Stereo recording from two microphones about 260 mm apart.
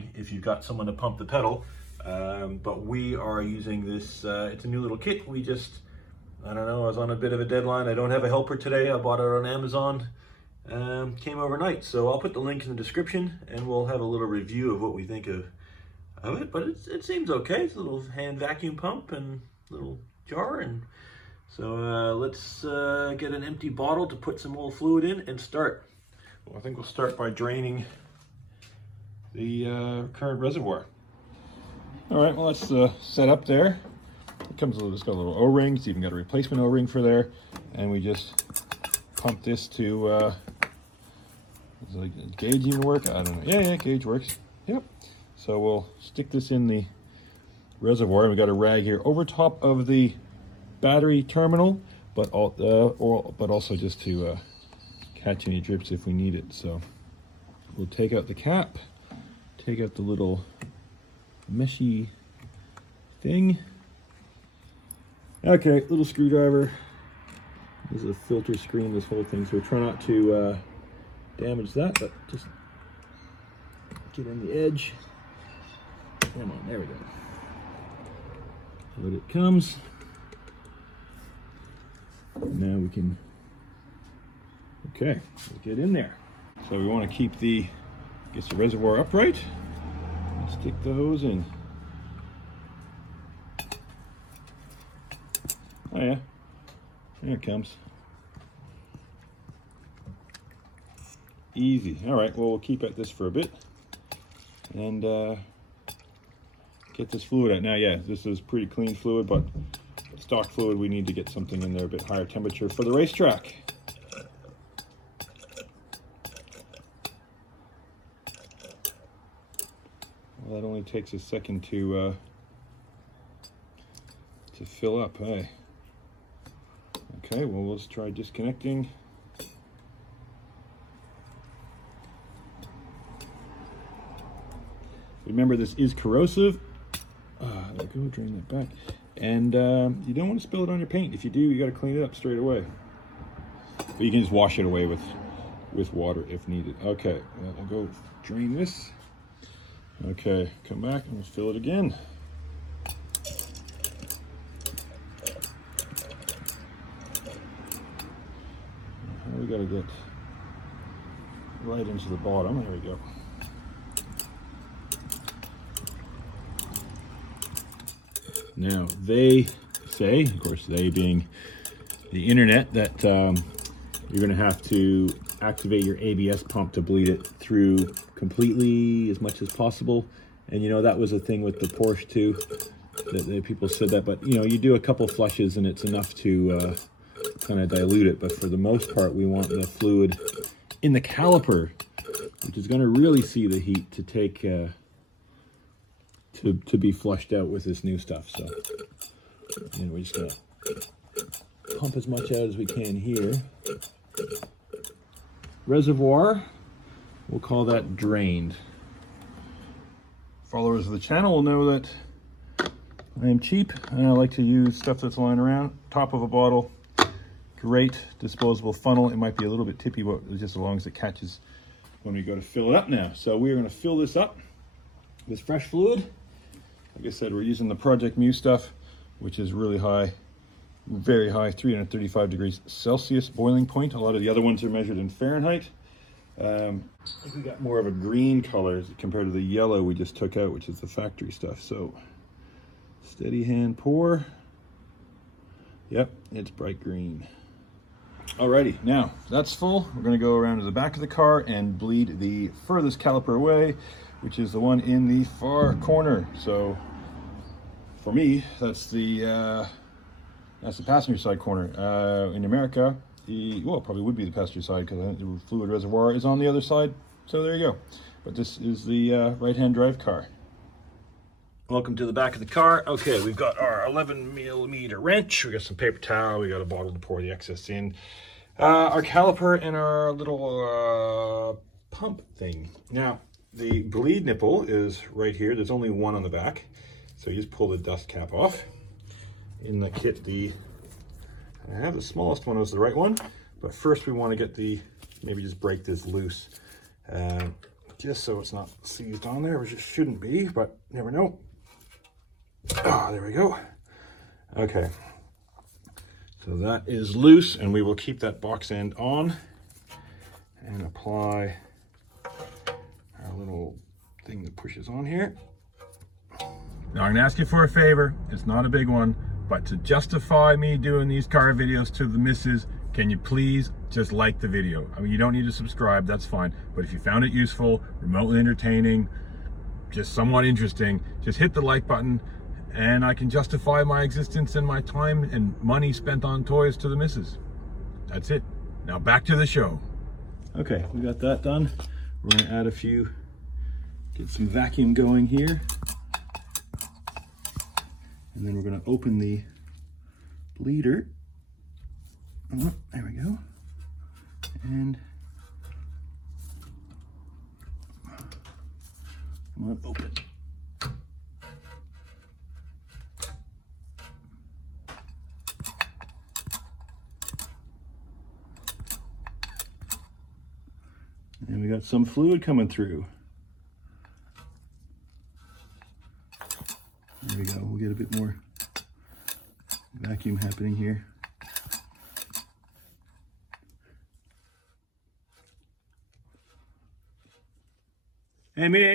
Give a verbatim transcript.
if you've got someone to pump the pedal. Um, but we are using this, uh, it's a new little kit. We just, I don't know, I was on a bit of a deadline. I don't have a helper today. I bought it on Amazon, um, came overnight. So I'll put the link in the description and we'll have a little review of what we think of, of it. But it's, it seems okay. It's a little hand vacuum pump and little jar. And so uh, let's uh, get an empty bottle to put some old fluid in and start. Well, I think we'll start by draining the uh, current reservoir. All right, well, that's the setup there. It comes with, it's got a little O-ring. It's even got a replacement O-ring for there. And we just pump this to, uh, is it like gauge even work? I don't know. Yeah, yeah, gauge works. Yep. So we'll stick this in the reservoir. And we got a rag here over top of the battery terminal, but, all, uh, or, but also just to uh, catch any drips if we need it. So we'll take out the cap, take out the little meshy thing. Okay, little screwdriver. This is a filter screen, this whole thing, so try not to uh, damage that, but just get in the edge. Come on, there we go. Out it comes. Now we can, okay, we'll get in there. So we want to keep the, get the reservoir upright. Stick those in. Oh yeah, there it comes. Easy. All right, well, we'll keep at this for a bit and uh, get this fluid out. Now, yeah, this is pretty clean fluid, but stock fluid, we need to get something in there a bit higher temperature for the racetrack. Well, that only takes a second to uh, to fill up, hey. Okay, well, let's try disconnecting. Remember, this is corrosive. Ah, there we go, drain that back. And um, you don't want to spill it on your paint. If you do, you got to clean it up straight away. But you can just wash it away with, with water if needed. Okay, well, we'll go drain this. Okay, come back and we'll fill it again. We gotta get right into the bottom. There we go. Now, they say, of course, they being the internet, that um, you're gonna have to activate your A B S pump to bleed it through completely as much as possible. And you know, that was a thing with the Porsche too, that, that people said that, but you know, you do a couple flushes and it's enough to uh, kind of dilute it. But for the most part, we want the fluid in the caliper, which is going to really see the heat, to take uh, to to be flushed out with this new stuff. So, and we're just gonna pump as much out as we can here. Reservoir, we'll call that drained. Followers of the channel will know that I am cheap and I like to use stuff that's lying around. Top of a bottle, great disposable funnel. It might be a little bit tippy, but just as long as it catches when we go to fill it up now. So we are going to fill this up with fresh fluid. Like I said, we're using the Project Muse stuff, which is really high, very high, three hundred thirty-five degrees Celsius boiling point. A lot of the other ones are measured in Fahrenheit. Um, I think we got more of a green color compared to the yellow we just took out, which is the factory stuff. So steady hand pour. Yep, it's bright green. Alrighty, now that's full. We're going to go around to the back of the car and bleed the furthest caliper away, which is the one in the far corner. So for me, that's the uh, that's the passenger side corner. Uh, in America, the well, it probably would be the passenger side because I think the fluid reservoir is on the other side. So there you go. But this is the uh, right-hand drive car. Welcome to the back of the car. Okay, we've got our eleven millimeter wrench. We got some paper towel. We got a bottle to pour the excess in. Uh, our caliper and our little uh, pump thing. Now, the bleed nipple is right here. There's only one on the back. So you just pull the dust cap off. In the kit, the I have the smallest one was the right one. But first we want to get the, maybe just break this loose. Uh, just so it's not seized on there, which it shouldn't be, but never know. Ah, oh, there we go. Okay. So that is loose, and we will keep that box end on and apply our little thing that pushes on here. Now I'm gonna ask you for a favor. It's not a big one, but to justify me doing these car videos to the missus, can you please just like the video? I mean, you don't need to subscribe, that's fine. But if you found it useful, remotely entertaining, just somewhat interesting, just hit the like button and I can justify my existence and my time and money spent on toys to the missus. That's it. Now back to the show. Okay, we got that done. We're gonna add a few, get some vacuum going here. And then we're gonna open the bleeder. Oh, there we go. And come on, open. And we got some fluid coming through. There we go. We'll get a bit more vacuum happening here. Hey, me.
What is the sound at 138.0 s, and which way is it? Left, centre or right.
Speech, left.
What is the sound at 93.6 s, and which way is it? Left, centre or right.
Clink, left.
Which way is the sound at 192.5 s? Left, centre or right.
Left.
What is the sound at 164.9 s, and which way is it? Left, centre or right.
Mechanisms, left.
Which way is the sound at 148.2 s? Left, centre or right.
Left.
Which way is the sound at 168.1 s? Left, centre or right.
Left.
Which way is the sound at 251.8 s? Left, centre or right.
Centre.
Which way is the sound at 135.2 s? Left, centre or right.
Left.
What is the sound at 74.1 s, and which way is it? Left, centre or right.
Speech, left.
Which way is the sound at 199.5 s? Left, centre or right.
Left.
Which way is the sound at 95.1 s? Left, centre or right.
Left.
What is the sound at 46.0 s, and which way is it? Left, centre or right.
Speech, centre.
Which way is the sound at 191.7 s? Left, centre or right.
Centre.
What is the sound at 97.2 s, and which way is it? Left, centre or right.
Speech, left.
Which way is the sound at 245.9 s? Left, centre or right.
Left.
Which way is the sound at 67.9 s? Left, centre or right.
Left.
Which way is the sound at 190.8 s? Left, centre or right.
Left.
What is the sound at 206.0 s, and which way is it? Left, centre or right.
Speech, left.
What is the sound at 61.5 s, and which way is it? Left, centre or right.
Speech, centre.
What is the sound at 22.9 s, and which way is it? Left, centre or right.
Speech, centre.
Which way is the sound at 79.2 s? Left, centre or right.
Left.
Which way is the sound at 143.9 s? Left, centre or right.
Left.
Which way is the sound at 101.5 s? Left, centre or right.
Left.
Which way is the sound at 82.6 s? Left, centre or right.
Left.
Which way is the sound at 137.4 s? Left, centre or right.
Left.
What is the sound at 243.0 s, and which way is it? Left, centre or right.
Speech, left.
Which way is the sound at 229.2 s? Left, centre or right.
Centre.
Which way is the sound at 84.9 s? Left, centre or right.
Left.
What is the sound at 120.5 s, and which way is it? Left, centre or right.
Speech, left.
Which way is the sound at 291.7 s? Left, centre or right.
Centre.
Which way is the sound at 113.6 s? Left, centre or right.
Centre.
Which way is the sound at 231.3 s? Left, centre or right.
Centre.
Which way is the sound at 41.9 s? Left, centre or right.
Centre.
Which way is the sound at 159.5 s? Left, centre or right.
Left.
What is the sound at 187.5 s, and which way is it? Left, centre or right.
Speech, left.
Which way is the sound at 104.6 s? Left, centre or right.
Left.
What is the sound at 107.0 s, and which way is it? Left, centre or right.
Speech, left.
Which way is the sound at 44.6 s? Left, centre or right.
Centre.